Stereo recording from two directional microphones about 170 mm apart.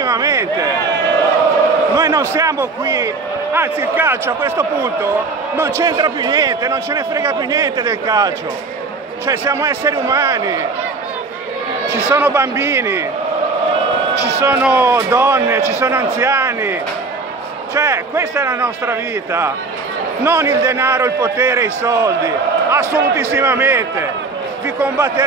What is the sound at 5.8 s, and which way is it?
A man's voice, 25° right (ahead or behind).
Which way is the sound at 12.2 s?
10° right (ahead or behind).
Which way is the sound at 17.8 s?
20° right (ahead or behind).